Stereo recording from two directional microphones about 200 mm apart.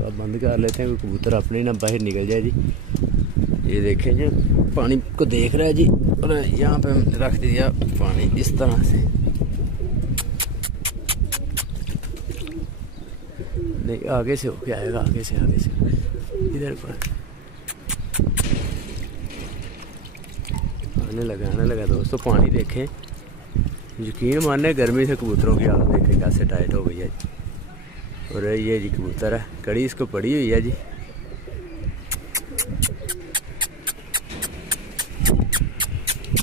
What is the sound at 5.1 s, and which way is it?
Speech, 40° right (ahead or behind).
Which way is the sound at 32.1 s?
15° right (ahead or behind).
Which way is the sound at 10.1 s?
25° right (ahead or behind).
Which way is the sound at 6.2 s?
20° right (ahead or behind).